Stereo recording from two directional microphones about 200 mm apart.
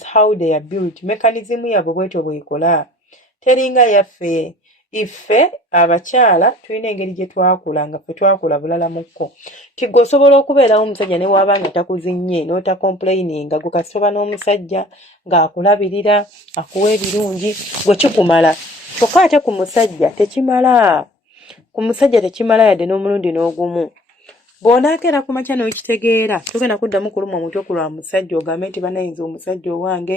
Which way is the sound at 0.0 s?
35° left (ahead or behind).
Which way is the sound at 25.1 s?
15° left (ahead or behind).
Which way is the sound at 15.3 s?
35° left (ahead or behind).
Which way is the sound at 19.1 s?
Centre (ahead or behind).